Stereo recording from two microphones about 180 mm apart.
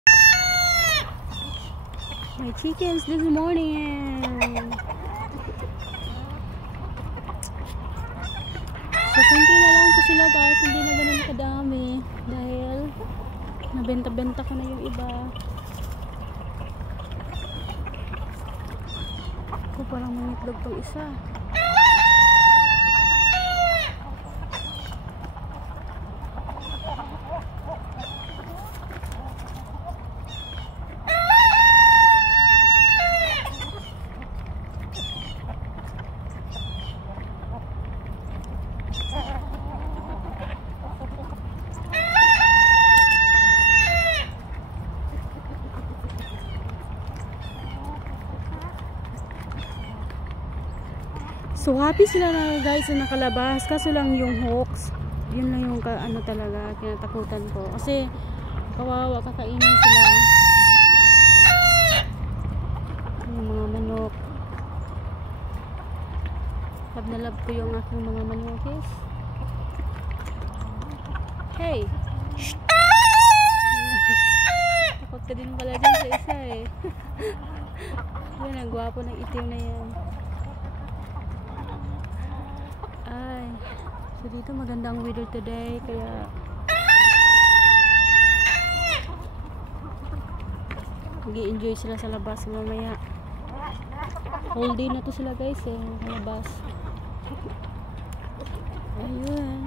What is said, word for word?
My chickens this morning. So kunti na lang po sila guys, hindi na ganun kadami dahil nabenta-benta ko na yung iba. Ako parang mangitlog pang isa. So happy sila na guys na nakalabas, kaso lang yung hawks, yun lang yung ka, ano talaga kinatakutan ko kasi kawawa, kakainin sila yung mga manok. Love na love ko yung aking mga manokis. Hey, takot ka din pala dyan sa isa eh. Yun ang gwapo ng itim na yan. Ay, so dito magandang weather today, kaya mag-i-enjoy sila sa labas mamaya. Whole day na to sila guys eh, sa labas. Ayun.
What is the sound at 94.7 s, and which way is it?
Speech, 35° left (ahead or behind).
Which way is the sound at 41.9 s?
40° right (ahead or behind).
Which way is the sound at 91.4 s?
30° left (ahead or behind).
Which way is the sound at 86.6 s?
45° right (ahead or behind).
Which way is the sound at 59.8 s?
25° right (ahead or behind).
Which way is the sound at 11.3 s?
30° left (ahead or behind).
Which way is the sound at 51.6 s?
15° left (ahead or behind).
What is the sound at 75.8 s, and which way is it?
Chicken, 40° left (ahead or behind).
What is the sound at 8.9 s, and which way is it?
Chicken, 45° right (ahead or behind).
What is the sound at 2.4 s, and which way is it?
Speech, 10° left (ahead or behind).